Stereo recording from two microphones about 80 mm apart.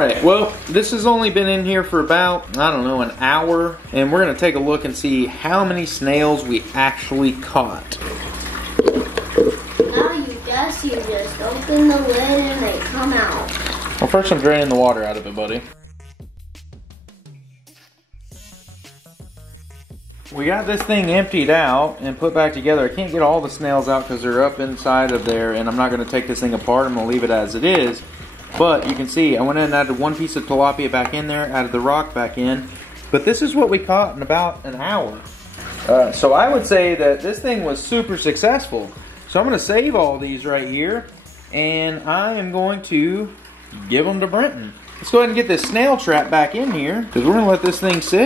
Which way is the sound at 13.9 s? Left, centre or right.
Left.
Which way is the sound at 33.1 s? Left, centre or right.
Left.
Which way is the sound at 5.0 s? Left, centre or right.
Centre.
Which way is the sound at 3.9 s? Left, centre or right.
Centre.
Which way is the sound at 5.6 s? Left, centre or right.
Centre.